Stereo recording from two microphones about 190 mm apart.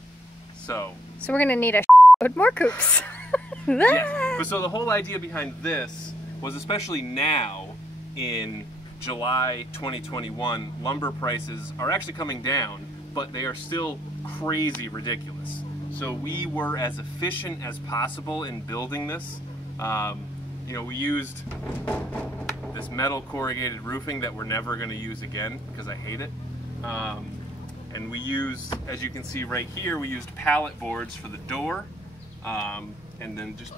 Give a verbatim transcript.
So. So we're gonna need a shitload more coops. Yes. But so the whole idea behind this was, especially now in July twenty twenty-one, lumber prices are actually coming down, but they are still crazy ridiculous. So we were as efficient as possible in building this. Um, you know, we used this metal corrugated roofing that we're never going to use again because I hate it. Um, and we used, as you can see right here, we used pallet boards for the door, um, and then just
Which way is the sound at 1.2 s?
10° left (ahead or behind).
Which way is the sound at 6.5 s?
25° left (ahead or behind).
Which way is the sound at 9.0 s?
25° left (ahead or behind).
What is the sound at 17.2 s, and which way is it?
Speech, 15° left (ahead or behind).